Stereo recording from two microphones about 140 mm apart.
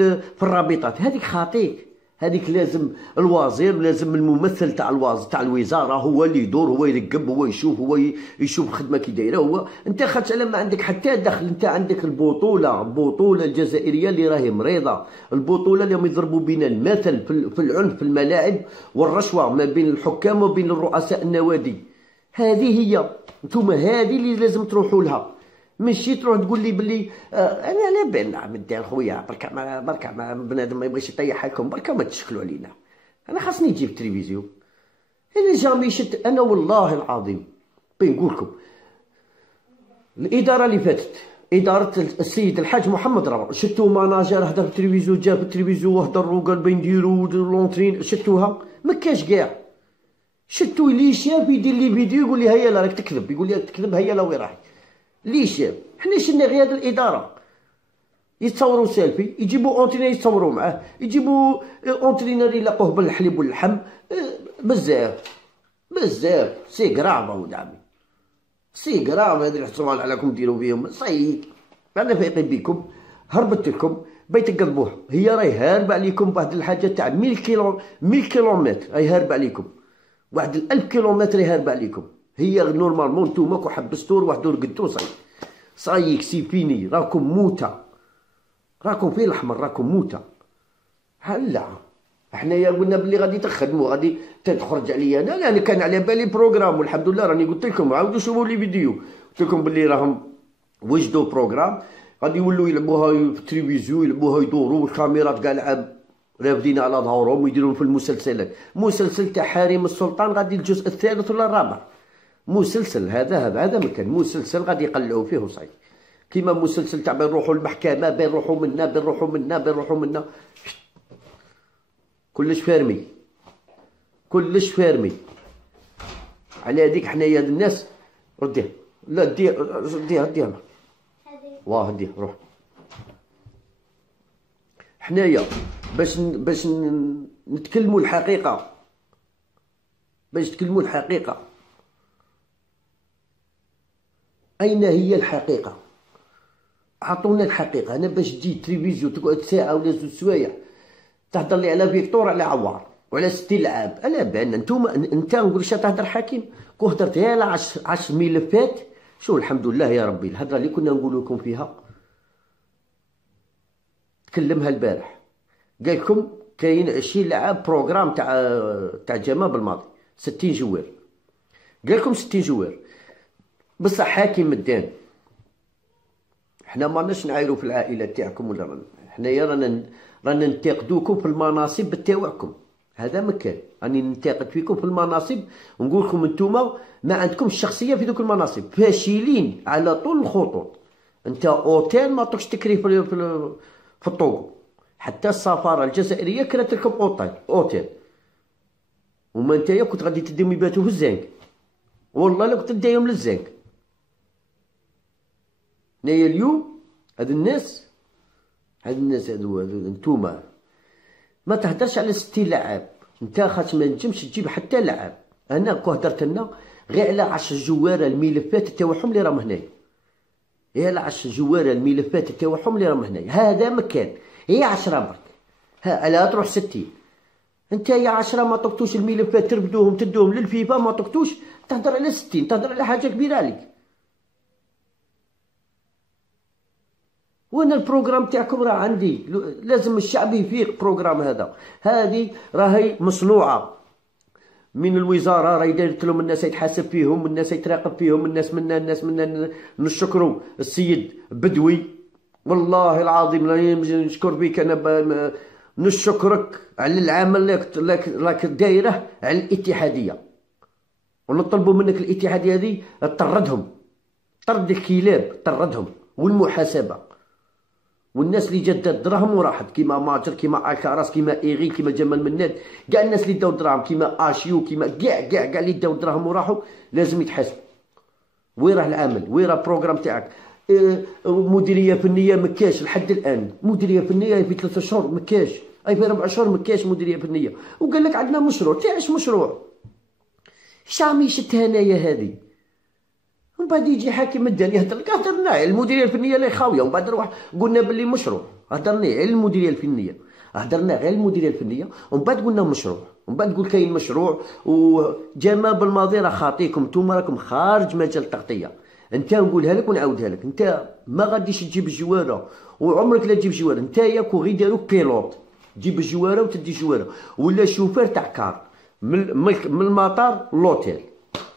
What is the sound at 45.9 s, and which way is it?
A man's voice, 5° right (ahead or behind).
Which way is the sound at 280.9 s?
15° right (ahead or behind).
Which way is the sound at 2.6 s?
30° right (ahead or behind).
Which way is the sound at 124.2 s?
10° right (ahead or behind).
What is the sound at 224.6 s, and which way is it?
Speech, 20° right (ahead or behind).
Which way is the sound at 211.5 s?
10° right (ahead or behind).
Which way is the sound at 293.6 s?
10° right (ahead or behind).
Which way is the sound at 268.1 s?
10° right (ahead or behind).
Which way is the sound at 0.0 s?
5° right (ahead or behind).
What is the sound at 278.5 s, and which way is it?
A man's voice, 15° right (ahead or behind).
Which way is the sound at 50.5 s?
10° right (ahead or behind).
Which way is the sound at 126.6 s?
5° right (ahead or behind).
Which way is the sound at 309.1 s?
10° right (ahead or behind).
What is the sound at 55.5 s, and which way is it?
Speech, 10° right (ahead or behind).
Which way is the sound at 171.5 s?
10° right (ahead or behind).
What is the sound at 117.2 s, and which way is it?
Speech, centre (ahead or behind).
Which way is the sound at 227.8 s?
15° right (ahead or behind).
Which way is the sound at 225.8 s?
5° right (ahead or behind).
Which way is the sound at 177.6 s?
10° right (ahead or behind).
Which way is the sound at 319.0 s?
Centre (ahead or behind).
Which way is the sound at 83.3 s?
20° right (ahead or behind).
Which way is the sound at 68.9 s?
40° right (ahead or behind).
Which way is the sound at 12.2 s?
30° right (ahead or behind).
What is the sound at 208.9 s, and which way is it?
Speech, 35° right (ahead or behind).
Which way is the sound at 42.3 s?
10° right (ahead or behind).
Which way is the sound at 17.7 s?
10° right (ahead or behind).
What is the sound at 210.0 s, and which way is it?
Speech, 10° right (ahead or behind).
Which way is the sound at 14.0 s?
15° right (ahead or behind).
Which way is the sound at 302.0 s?
5° right (ahead or behind).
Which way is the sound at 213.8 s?
10° right (ahead or behind).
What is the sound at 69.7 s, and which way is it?
Speech, 15° right (ahead or behind).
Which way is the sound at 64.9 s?
25° right (ahead or behind).